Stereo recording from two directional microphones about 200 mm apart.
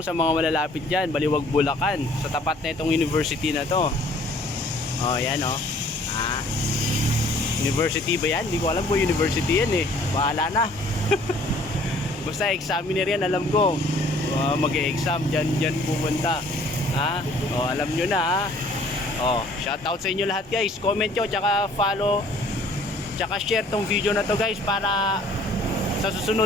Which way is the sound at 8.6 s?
15° left (ahead or behind).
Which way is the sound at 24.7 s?
25° left (ahead or behind).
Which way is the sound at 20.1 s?
Centre (ahead or behind).